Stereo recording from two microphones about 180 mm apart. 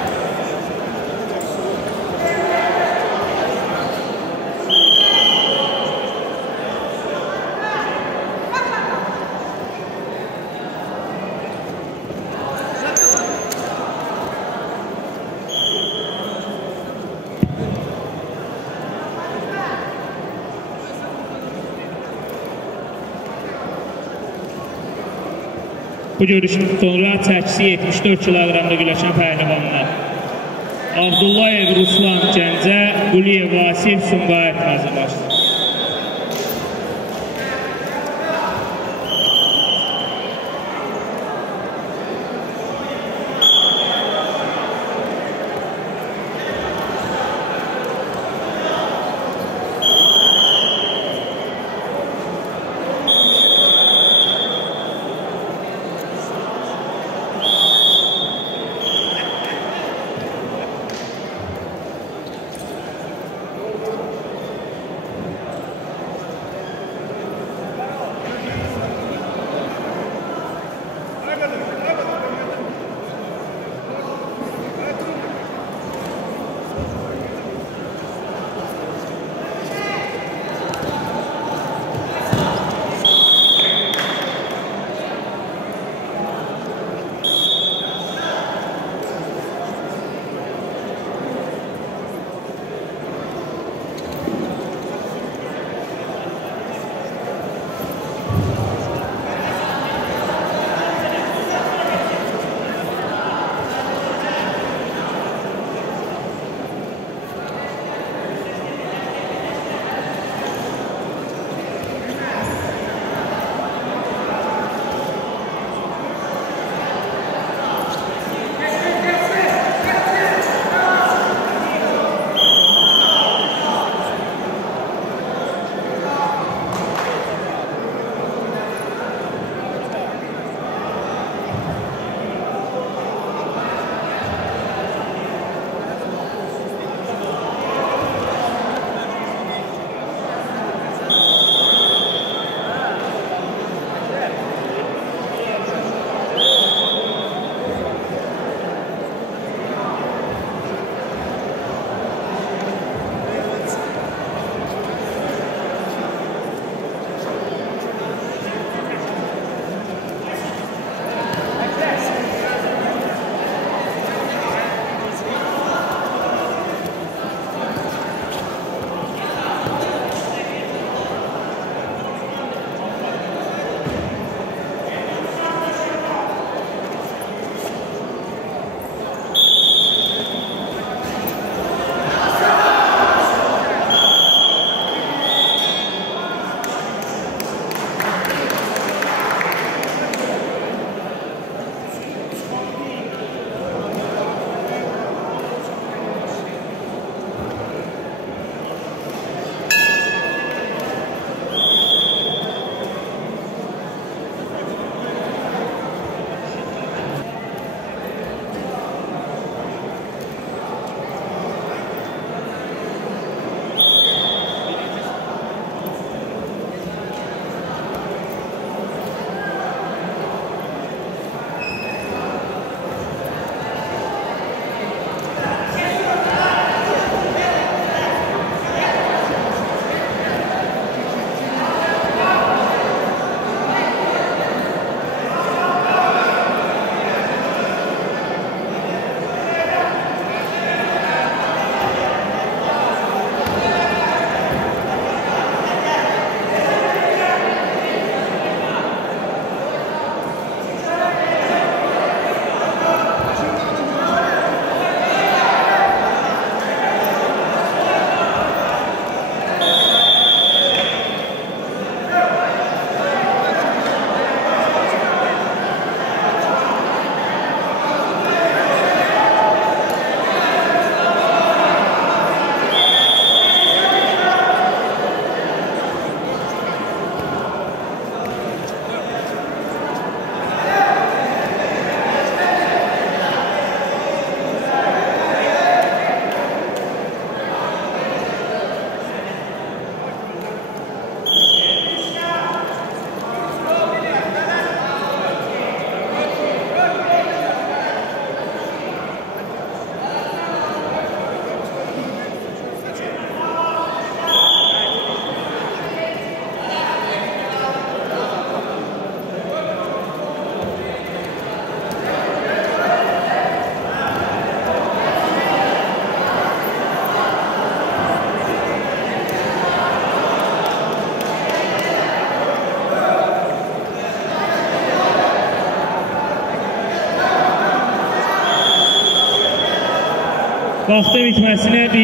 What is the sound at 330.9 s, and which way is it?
A man's voice, 40° right (ahead or behind).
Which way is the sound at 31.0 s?
40° right (ahead or behind).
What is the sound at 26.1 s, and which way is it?
A man's voice, 40° right (ahead or behind).